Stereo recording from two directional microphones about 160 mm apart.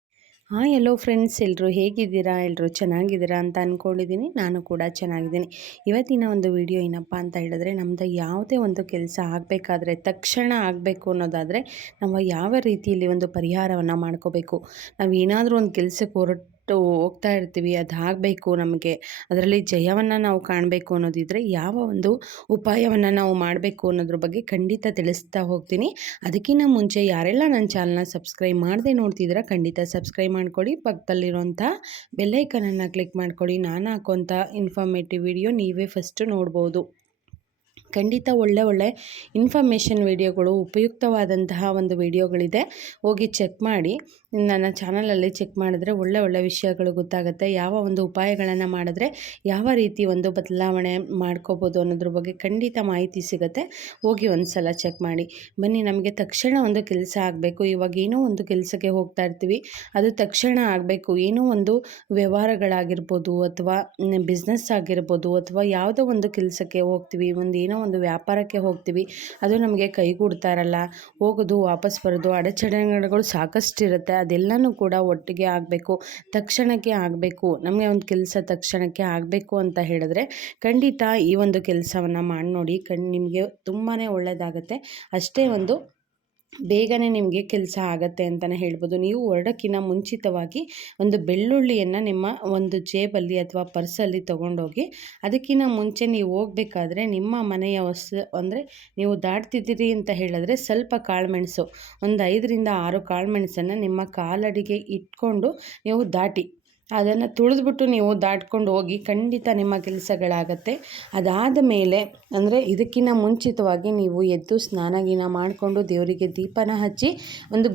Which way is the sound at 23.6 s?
50° right (ahead or behind).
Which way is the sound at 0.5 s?
50° right (ahead or behind).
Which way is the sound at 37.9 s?
45° right (ahead or behind).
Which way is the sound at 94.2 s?
40° right (ahead or behind).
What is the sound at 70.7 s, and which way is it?
Speech, 50° right (ahead or behind).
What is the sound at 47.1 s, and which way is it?
Speech, 50° right (ahead or behind).